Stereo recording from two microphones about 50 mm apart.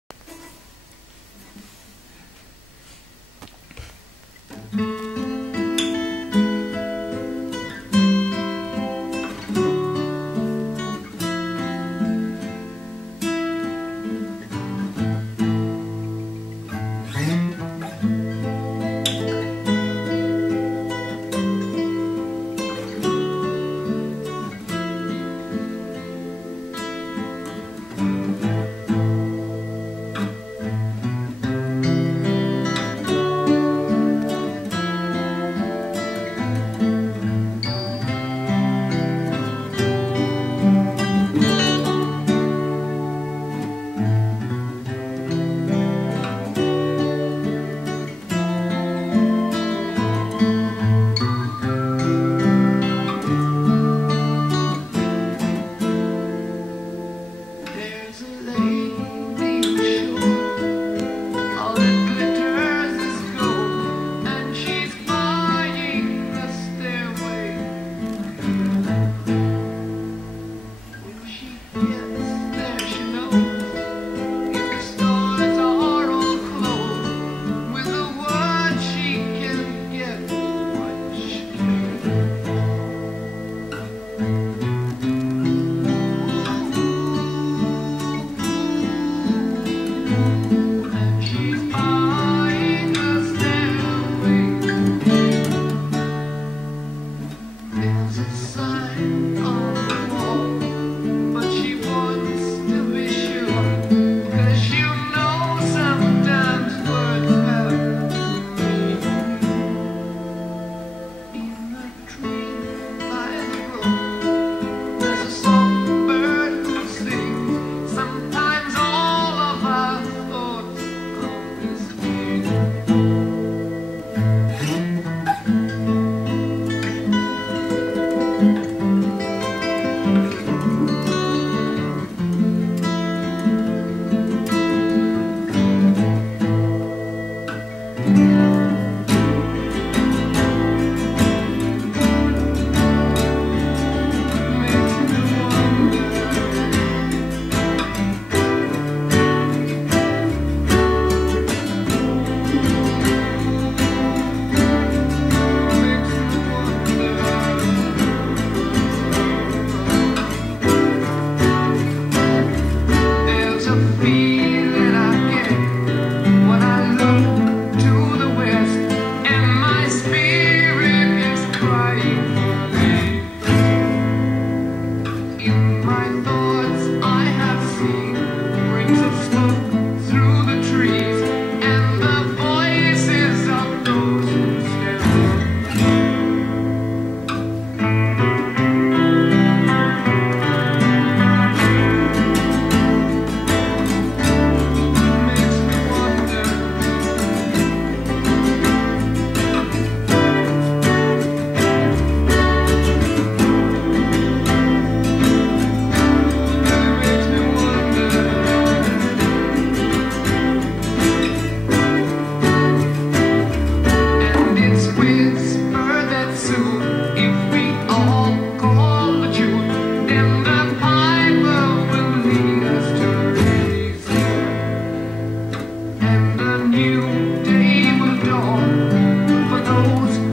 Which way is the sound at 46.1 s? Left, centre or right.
Centre.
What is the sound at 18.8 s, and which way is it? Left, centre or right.
Music, centre.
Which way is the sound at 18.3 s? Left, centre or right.
Centre.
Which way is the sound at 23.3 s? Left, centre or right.
Centre.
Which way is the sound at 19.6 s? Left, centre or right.
Centre.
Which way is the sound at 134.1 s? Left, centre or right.
Centre.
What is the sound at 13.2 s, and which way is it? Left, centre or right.
Music, centre.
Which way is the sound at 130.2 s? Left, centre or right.
Centre.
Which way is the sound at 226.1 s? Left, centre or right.
Centre.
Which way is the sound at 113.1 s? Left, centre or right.
Centre.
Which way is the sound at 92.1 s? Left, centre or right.
Centre.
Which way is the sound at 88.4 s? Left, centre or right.
Centre.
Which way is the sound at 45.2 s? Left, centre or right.
Centre.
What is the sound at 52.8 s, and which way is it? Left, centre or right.
Music, left.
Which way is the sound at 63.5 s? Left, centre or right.
Centre.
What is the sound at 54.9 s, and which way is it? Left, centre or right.
Music, centre.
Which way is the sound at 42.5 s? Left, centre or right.
Centre.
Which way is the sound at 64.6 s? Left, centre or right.
Centre.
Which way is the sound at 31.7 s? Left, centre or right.
Centre.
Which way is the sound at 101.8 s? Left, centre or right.
Centre.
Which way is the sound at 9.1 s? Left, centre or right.
Centre.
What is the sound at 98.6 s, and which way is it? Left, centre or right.
Music, centre.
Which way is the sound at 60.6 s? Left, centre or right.
Left.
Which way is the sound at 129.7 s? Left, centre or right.
Centre.